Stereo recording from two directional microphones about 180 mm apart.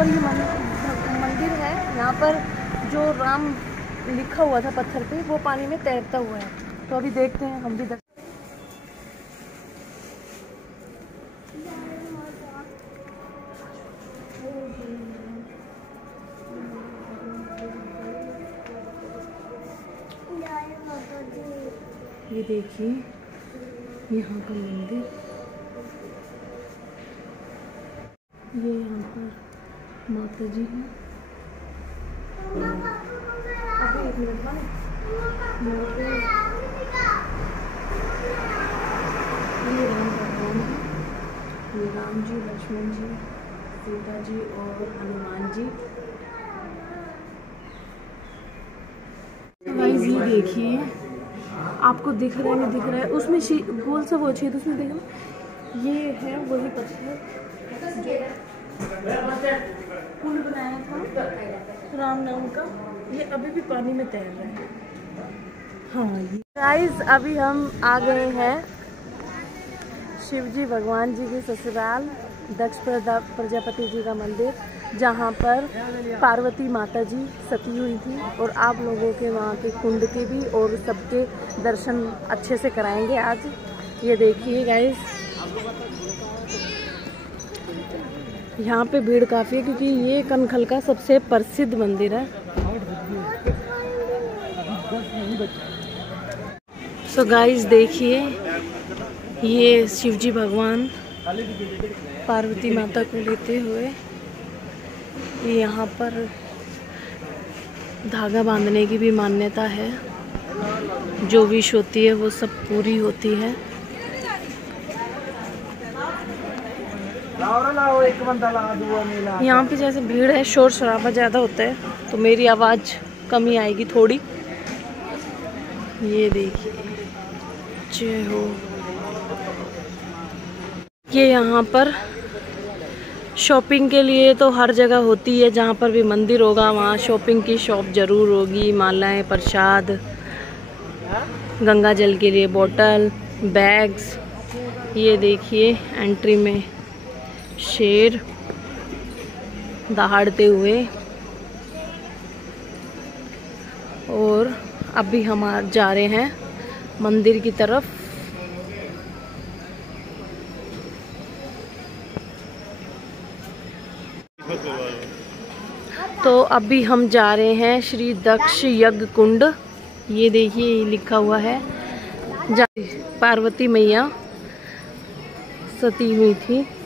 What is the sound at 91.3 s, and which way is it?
Speech, 10° right (ahead or behind).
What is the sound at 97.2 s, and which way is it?
Speech, centre (ahead or behind).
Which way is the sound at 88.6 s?
10° right (ahead or behind).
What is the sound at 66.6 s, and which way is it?
Speech, 15° right (ahead or behind).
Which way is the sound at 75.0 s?
10° right (ahead or behind).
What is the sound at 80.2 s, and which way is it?
Speech, 15° right (ahead or behind).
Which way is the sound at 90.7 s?
5° left (ahead or behind).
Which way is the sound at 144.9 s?
5° right (ahead or behind).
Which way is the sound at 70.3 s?
20° right (ahead or behind).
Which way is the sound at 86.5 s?
30° left (ahead or behind).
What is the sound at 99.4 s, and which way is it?
Speech, centre (ahead or behind).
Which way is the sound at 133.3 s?
5° right (ahead or behind).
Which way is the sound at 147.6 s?
5° right (ahead or behind).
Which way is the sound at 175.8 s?
15° right (ahead or behind).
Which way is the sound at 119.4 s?
5° right (ahead or behind).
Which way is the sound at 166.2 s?
5° right (ahead or behind).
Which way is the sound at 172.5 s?
15° right (ahead or behind).